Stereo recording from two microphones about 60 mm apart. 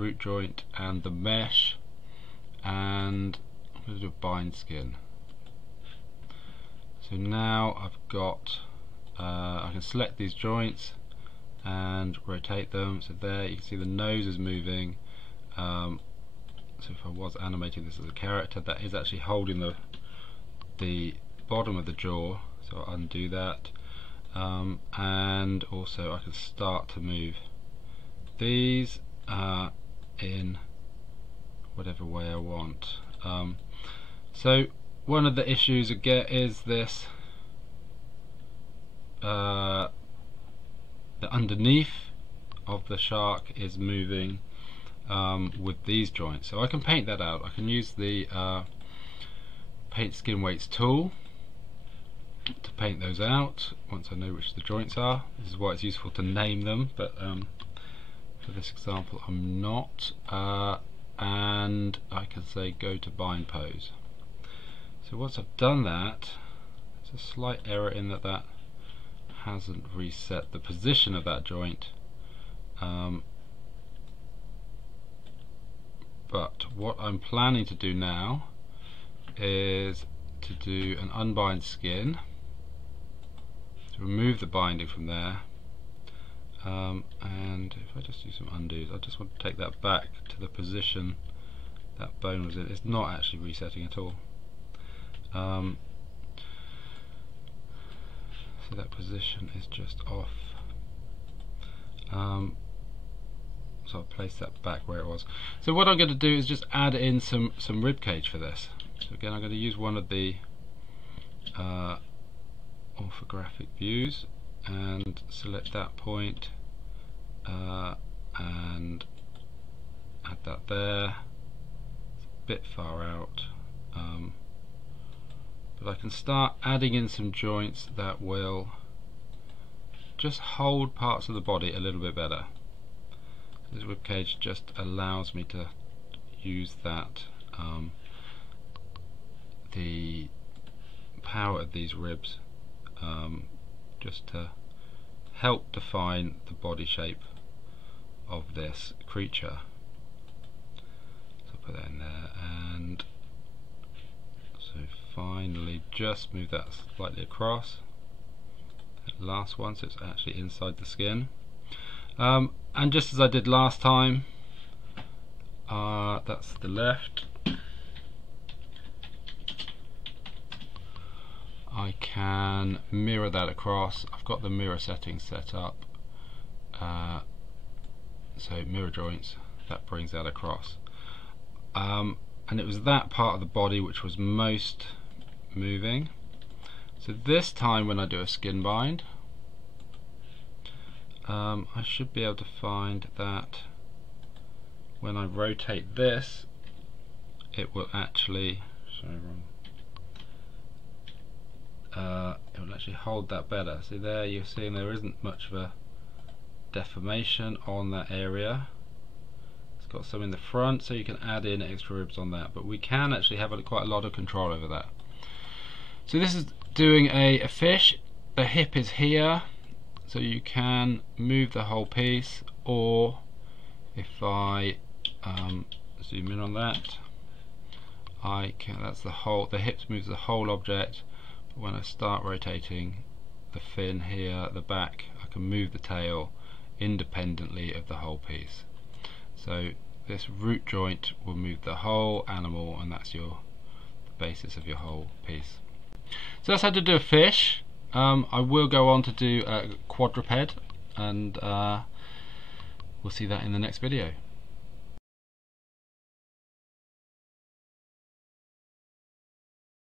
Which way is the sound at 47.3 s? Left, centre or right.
Centre.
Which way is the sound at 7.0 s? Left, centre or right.
Centre.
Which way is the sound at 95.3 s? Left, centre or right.
Centre.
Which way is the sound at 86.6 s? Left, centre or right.
Centre.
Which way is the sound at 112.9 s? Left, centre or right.
Centre.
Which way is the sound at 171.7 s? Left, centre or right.
Centre.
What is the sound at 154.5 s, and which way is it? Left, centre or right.
Speech, centre.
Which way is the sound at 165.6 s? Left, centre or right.
Centre.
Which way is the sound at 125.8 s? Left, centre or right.
Centre.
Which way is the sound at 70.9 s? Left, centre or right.
Centre.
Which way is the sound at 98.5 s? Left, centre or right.
Centre.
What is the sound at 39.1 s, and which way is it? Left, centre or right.
Speech, centre.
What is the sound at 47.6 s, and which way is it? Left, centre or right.
Speech, centre.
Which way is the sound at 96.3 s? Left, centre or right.
Centre.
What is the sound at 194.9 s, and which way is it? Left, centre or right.
Speech, centre.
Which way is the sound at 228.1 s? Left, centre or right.
Centre.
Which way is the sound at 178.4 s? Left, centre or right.
Centre.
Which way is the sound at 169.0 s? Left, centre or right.
Centre.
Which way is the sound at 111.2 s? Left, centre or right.
Centre.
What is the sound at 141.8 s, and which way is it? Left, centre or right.
Speech, centre.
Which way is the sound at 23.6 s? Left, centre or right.
Centre.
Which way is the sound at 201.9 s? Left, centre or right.
Centre.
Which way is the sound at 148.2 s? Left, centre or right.
Centre.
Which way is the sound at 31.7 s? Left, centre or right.
Centre.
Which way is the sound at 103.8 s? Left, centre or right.
Centre.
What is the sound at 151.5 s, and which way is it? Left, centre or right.
Speech, centre.